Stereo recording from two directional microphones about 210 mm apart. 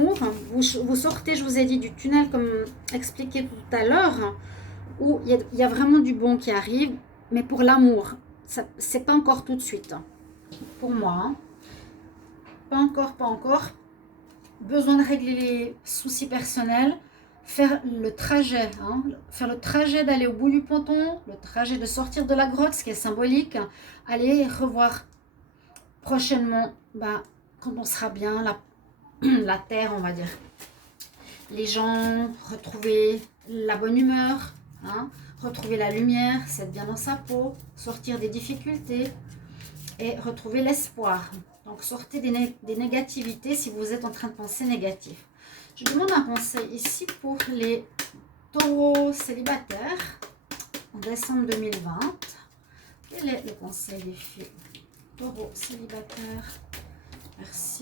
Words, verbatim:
Vous, vous sortez, je vous ai dit, du tunnel comme expliqué tout à l'heure, où il y, y a vraiment du bon qui arrive, mais pour l'amour, c'est pas encore tout de suite. Pour moi, hein. Pas encore, pas encore. Besoin de régler les soucis personnels, faire le trajet, hein, faire le trajet d'aller au bout du ponton, le trajet de sortir de la grotte, ce qui est symbolique, aller revoir prochainement, bah, quand on sera bien, la, la terre, on va dire. Les gens, retrouver la bonne humeur, hein, retrouver la lumière, s'être bien dans sa peau, sortir des difficultés et retrouver l'espoir. Donc, sortez des, né des négativités si vous êtes en train de penser négatif. Je demande un conseil ici pour les taureaux célibataires en décembre deux mille vingt. Quel est le conseil des filles? Taureaux célibataires. Merci.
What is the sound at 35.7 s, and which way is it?
Speech, 50° left (ahead or behind).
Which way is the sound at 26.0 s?
45° left (ahead or behind).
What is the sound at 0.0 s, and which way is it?
A woman's voice, 55° left (ahead or behind).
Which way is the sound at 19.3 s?
45° left (ahead or behind).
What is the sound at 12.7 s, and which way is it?
A woman's voice, 50° left (ahead or behind).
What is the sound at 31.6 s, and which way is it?
Speech, 45° left (ahead or behind).